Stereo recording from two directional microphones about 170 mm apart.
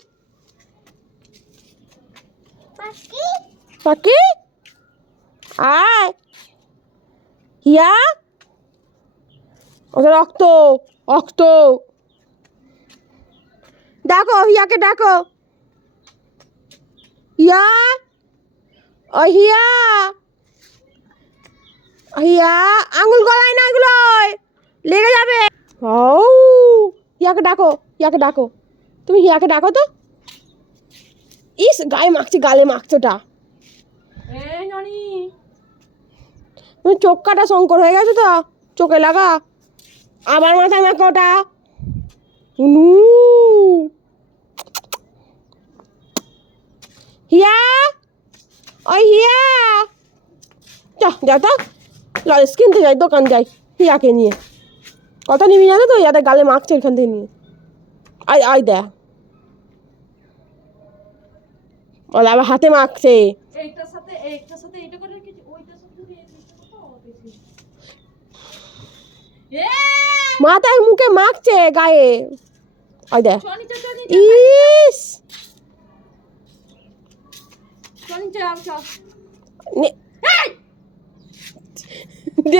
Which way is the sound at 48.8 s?
45° right (ahead or behind).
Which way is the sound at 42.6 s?
35° right (ahead or behind).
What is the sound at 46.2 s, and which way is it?
Chop, 35° right (ahead or behind).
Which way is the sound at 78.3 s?
15° left (ahead or behind).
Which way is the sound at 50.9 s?
40° right (ahead or behind).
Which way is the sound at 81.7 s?
35° right (ahead or behind).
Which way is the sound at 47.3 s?
40° right (ahead or behind).